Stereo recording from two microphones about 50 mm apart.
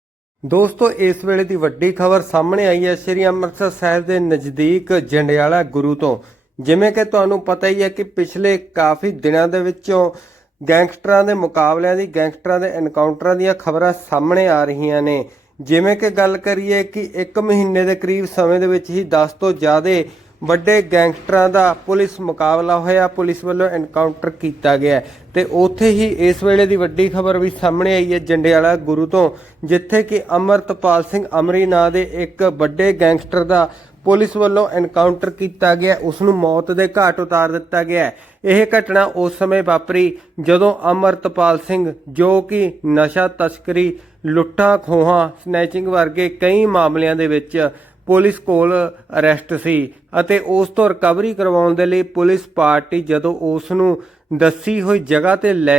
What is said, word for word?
ਦੋਸਤੋ ਇਸ ਵੇਲੇ ਦੀ ਵੱਡੀ ਖਬਰ ਸਾਹਮਣੇ ਆਈ ਹੈ ਸ਼੍ਰੀ ਅੰਮ੍ਰਿਤਸਰ ਸਾਹਿਬ ਦੇ ਨਜ਼ਦੀਕ ਜੰਡਿਆਲਾ ਗੁਰੂ ਤੋਂ। ਜਿਵੇਂ ਕਿ ਤੁਹਾਨੂੰ ਪਤਾ ਹੀ ਹੈ ਕਿ ਪਿਛਲੇ ਕਾਫੀ ਦਿਨਾਂ ਦੇ ਵਿੱਚੋਂ ਗੈਂਗਸਟਰਾਂ ਦੇ ਮੁਕਾਬਲਿਆਂ ਦੀ ਗੈਂਗਸਟਰਾਂ ਦੇ ਐਨਕਾਊਂਟਰਾਂ ਦੀਆਂ ਖਬਰਾਂ ਸਾਹਮਣੇ ਆ ਰਹੀਆਂ ਨੇ। ਜਿਵੇਂ ਕਿ ਗੱਲ ਕਰੀਏ ਕਿ ਇੱਕ ਮਹੀਨੇ ਦੇ ਕਰੀਬ ਸਮੇਂ ਦੇ ਵਿੱਚ ਹੀ ਦਸ ਤੋਂ ਜ਼ਿਆਦਾ ਵੱਡੇ ਗੈਂਗਸਟਰਾਂ ਦਾ ਪੁਲਿਸ ਮੁਕਾਬਲਾ ਹੋਇਆ, ਪੁਲਿਸ ਵੱਲੋਂ ਐਨਕਾਊਂਟਰ ਕੀਤਾ ਗਿਆ। ਤੇ ਉੱਥੇ ਹੀ ਇਸ ਵੇਲੇ ਦੀ ਵੱਡੀ ਖਬਰ ਵੀ ਸਾਹਮਣੇ ਆਈ ਹੈ ਜੰਡਿਆਲਾ ਗੁਰੂ ਤੋਂ, ਜਿੱਥੇ ਕਿ ਅਮਰਤਪਾਲ ਸਿੰਘ ਅਮਰੀ ਨਾਂ ਦੇ ਇੱਕ ਵੱਡੇ ਗੈਂਗਸਟਰ ਦਾ ਪੁਲਿਸ ਵੱਲੋਂ ਐਨਕਾਊਂਟਰ ਕੀਤਾ ਗਿਆ, ਉਸ ਨੂੰ ਮੌਤ ਦੇ ਘਾਟ ਉਤਾਰ ਦਿੱਤਾ ਗਿਆ। ਇਹ ਘਟਨਾ ਉਸ ਸਮੇਂ ਵਾਪਰੀ ਜਦੋਂ ਅਮਰਤਪਾਲ ਸਿੰਘ, ਜੋ ਕਿ ਨਸ਼ਾ ਤਸਕਰੀ, ਲੁੱਟਾਂ ਖੋਹਾਂ, ਸਨੈਚਿੰਗ ਵਰਗੇ ਕਈ ਮਾਮਲਿਆਂ ਦੇ ਵਿੱਚ ਪੁਲਿਸ ਕੋਲ ਅਰੈਸਟ ਸੀ ਅਤੇ ਉਸ ਤੋਂ ਰਿਕਵਰੀ ਕਰਵਾਉਣ ਦੇ ਲਈ ਪੁਲਿਸ ਪਾਰਟੀ ਜਦੋਂ ਉਸ ਨੂੰ ਦੱਸੀ ਹੋਈ ਜਗ੍ਹਾ ਤੇ ਲੈ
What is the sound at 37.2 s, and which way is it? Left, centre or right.
Speech, right.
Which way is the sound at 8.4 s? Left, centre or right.
Left.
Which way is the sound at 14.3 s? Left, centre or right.
Left.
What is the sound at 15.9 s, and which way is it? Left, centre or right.
Speech, left.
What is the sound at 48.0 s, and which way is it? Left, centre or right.
A man's voice, right.